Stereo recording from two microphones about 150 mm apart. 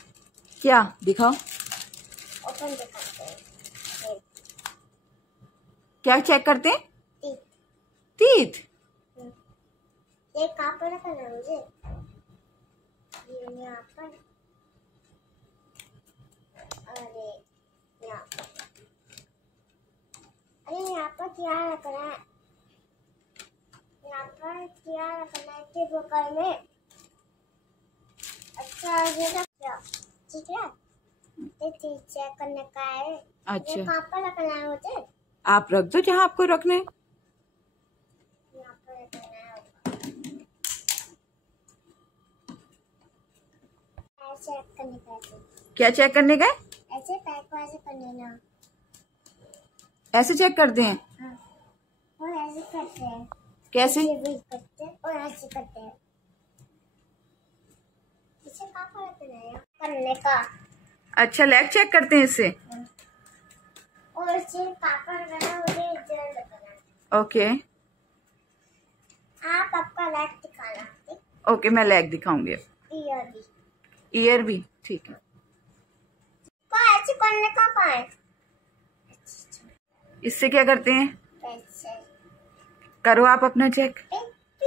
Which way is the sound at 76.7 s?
40° left (ahead or behind).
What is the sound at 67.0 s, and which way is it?
Speech, 15° left (ahead or behind).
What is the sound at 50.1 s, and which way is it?
Speech, 20° left (ahead or behind).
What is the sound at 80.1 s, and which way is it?
Speech, 15° left (ahead or behind).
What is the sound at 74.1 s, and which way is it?
Speech, 20° left (ahead or behind).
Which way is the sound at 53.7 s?
10° left (ahead or behind).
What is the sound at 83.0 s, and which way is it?
Speech, 15° left (ahead or behind).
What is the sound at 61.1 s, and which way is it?
Speech, 15° left (ahead or behind).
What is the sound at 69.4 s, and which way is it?
Speech, 25° left (ahead or behind).